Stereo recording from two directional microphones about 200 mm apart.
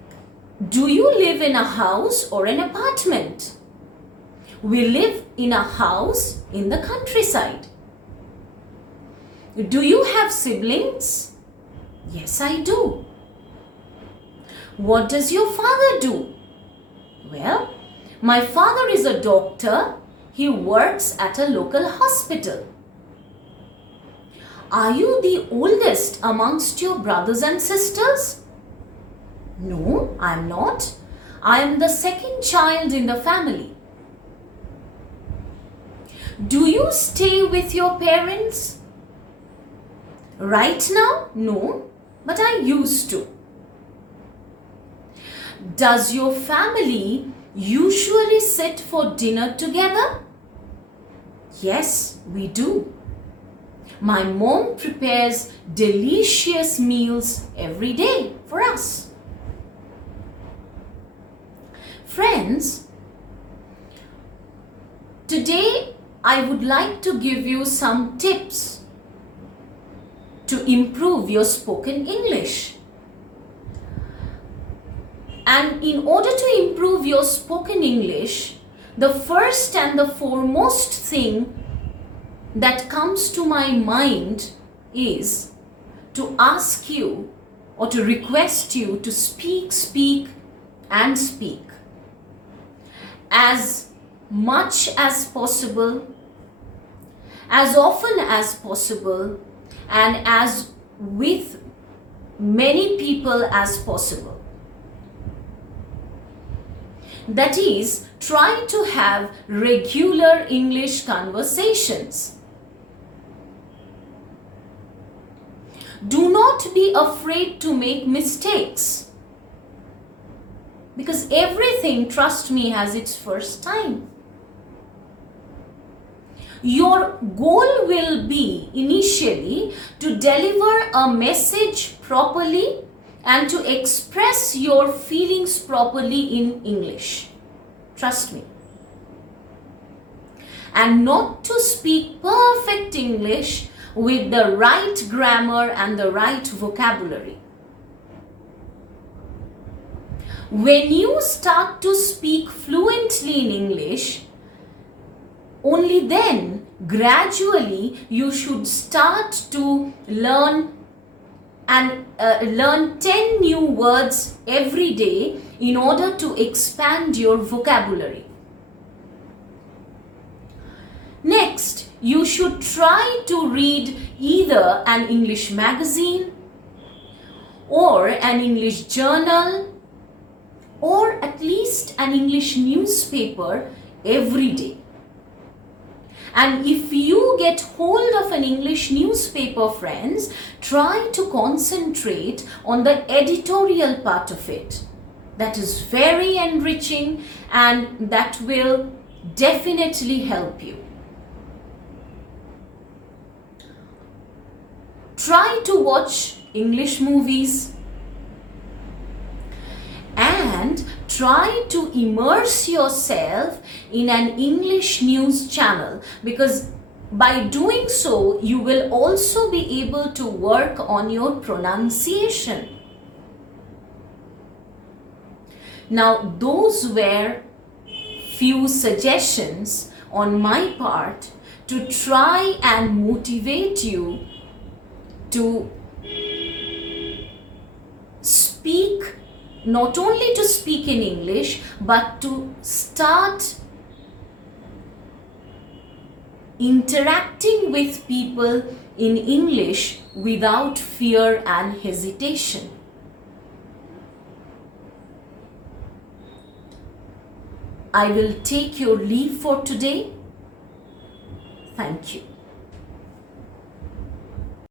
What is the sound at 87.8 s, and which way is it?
A woman's voice, 15° right (ahead or behind).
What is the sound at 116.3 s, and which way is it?
A woman's voice, 15° right (ahead or behind).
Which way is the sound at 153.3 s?
15° right (ahead or behind).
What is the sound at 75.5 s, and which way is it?
A woman's voice, 15° right (ahead or behind).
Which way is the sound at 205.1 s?
15° right (ahead or behind).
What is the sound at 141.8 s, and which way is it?
A woman's voice, 15° right (ahead or behind).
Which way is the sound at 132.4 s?
15° right (ahead or behind).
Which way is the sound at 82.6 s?
15° right (ahead or behind).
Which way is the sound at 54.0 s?
20° right (ahead or behind).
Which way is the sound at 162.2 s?
15° right (ahead or behind).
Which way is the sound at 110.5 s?
15° right (ahead or behind).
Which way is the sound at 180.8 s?
15° right (ahead or behind).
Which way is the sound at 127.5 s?
15° right (ahead or behind).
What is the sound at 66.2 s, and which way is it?
A woman's voice, 15° right (ahead or behind).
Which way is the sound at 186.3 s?
15° right (ahead or behind).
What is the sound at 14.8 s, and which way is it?
A woman's voice, 15° right (ahead or behind).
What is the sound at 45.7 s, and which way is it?
A woman's voice, 15° right (ahead or behind).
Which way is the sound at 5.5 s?
15° right (ahead or behind).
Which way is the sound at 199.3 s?
15° right (ahead or behind).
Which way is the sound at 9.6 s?
15° right (ahead or behind).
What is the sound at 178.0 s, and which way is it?
A woman's voice, 15° right (ahead or behind).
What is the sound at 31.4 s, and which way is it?
Speech, 15° right (ahead or behind).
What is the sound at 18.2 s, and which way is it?
A woman's voice, 15° right (ahead or behind).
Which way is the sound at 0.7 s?
15° right (ahead or behind).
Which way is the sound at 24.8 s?
15° right (ahead or behind).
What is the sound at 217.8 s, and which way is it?
A woman's voice, 15° right (ahead or behind).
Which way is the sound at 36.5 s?
20° right (ahead or behind).